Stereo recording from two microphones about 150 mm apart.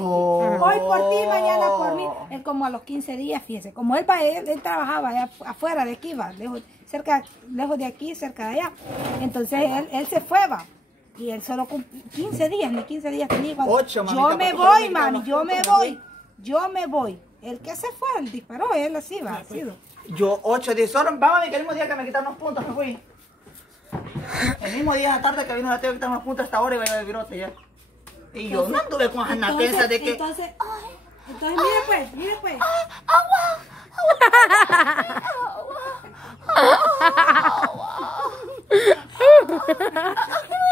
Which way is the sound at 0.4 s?
Centre (ahead or behind).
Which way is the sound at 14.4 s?
Centre (ahead or behind).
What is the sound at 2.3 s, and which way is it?
A woman's voice, 5° left (ahead or behind).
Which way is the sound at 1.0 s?
5° right (ahead or behind).